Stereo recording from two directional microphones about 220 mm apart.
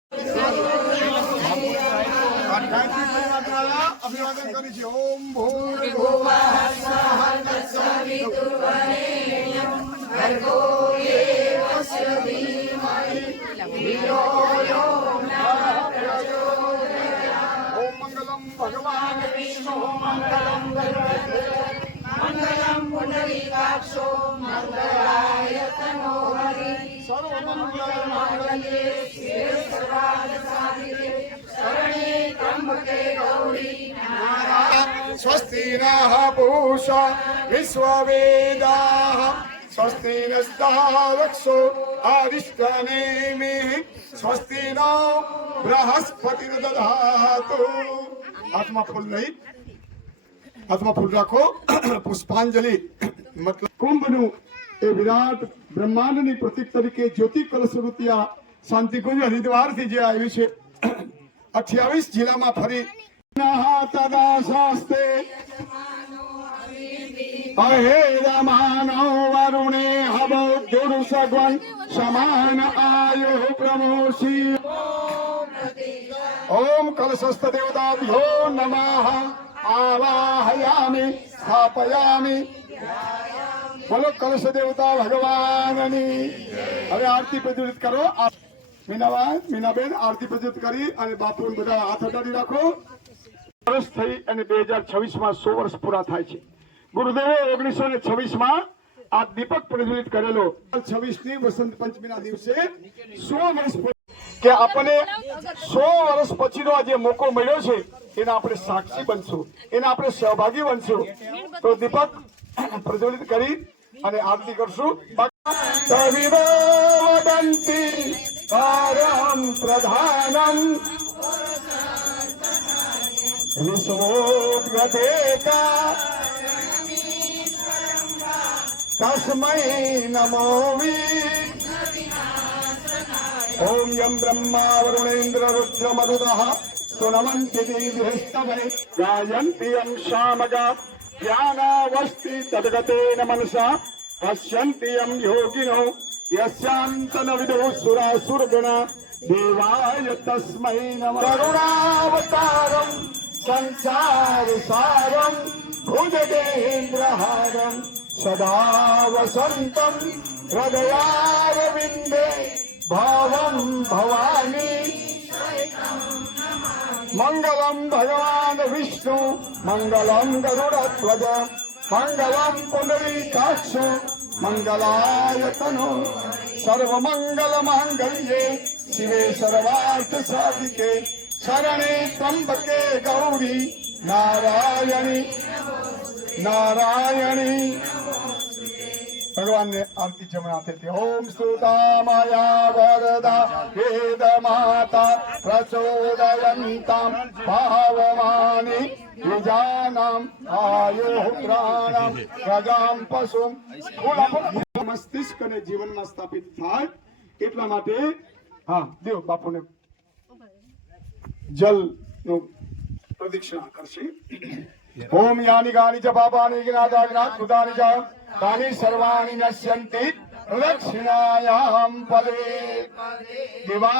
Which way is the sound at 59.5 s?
10° right (ahead or behind).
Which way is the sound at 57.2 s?
30° left (ahead or behind).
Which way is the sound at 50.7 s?
45° right (ahead or behind).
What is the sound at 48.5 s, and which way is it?
Music, 40° right (ahead or behind).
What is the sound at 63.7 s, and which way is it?
A man's voice, 35° left (ahead or behind).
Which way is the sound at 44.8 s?
50° right (ahead or behind).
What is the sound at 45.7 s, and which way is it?
Music, 45° right (ahead or behind).